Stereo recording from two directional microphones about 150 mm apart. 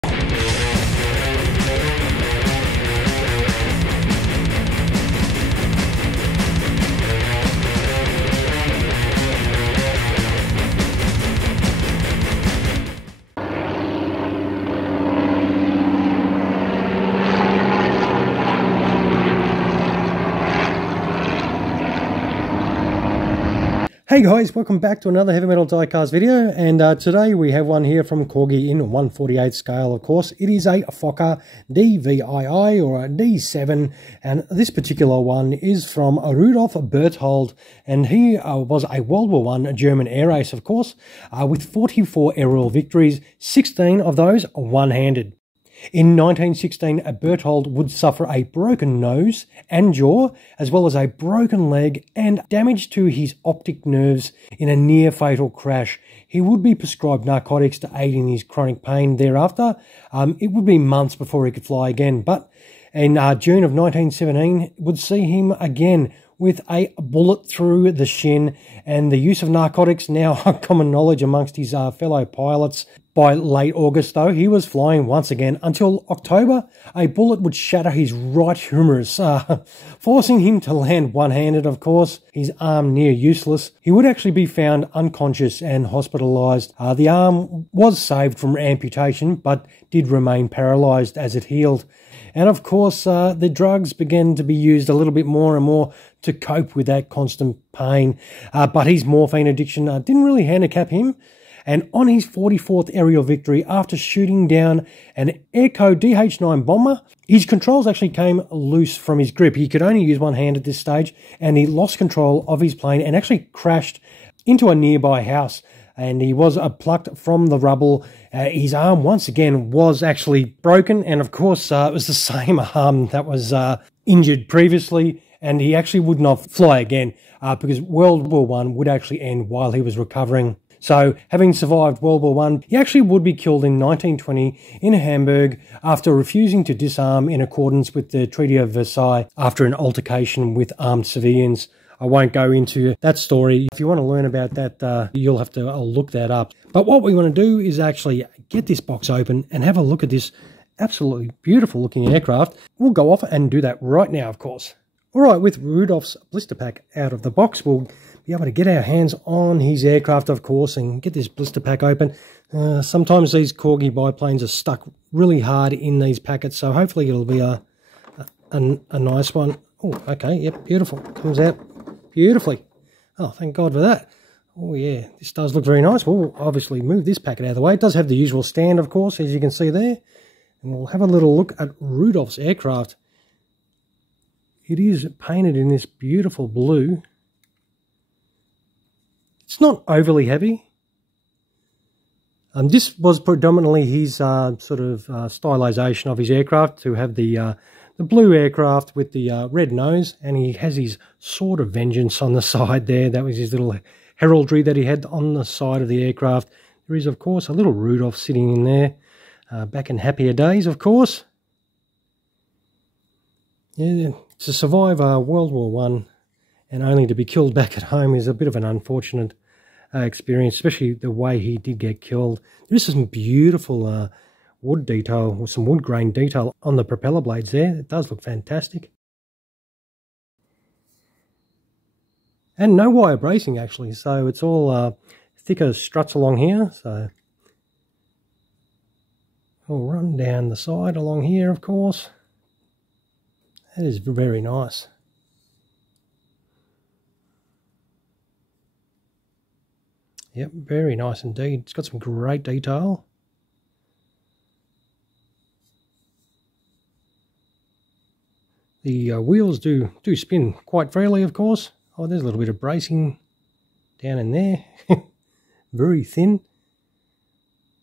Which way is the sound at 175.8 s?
15° right (ahead or behind).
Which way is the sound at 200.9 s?
5° right (ahead or behind).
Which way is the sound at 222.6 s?
40° right (ahead or behind).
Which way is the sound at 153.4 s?
15° right (ahead or behind).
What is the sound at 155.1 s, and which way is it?
Speech, 25° right (ahead or behind).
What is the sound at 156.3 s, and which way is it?
Speech, 25° right (ahead or behind).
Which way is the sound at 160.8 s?
40° right (ahead or behind).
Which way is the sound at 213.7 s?
30° right (ahead or behind).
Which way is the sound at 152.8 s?
25° right (ahead or behind).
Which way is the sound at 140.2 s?
15° left (ahead or behind).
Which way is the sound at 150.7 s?
15° right (ahead or behind).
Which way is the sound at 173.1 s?
45° right (ahead or behind).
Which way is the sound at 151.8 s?
30° right (ahead or behind).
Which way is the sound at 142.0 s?
10° right (ahead or behind).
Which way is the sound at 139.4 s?
Centre (ahead or behind).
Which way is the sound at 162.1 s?
20° right (ahead or behind).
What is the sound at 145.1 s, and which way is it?
Speech, 40° right (ahead or behind).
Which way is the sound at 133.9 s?
15° left (ahead or behind).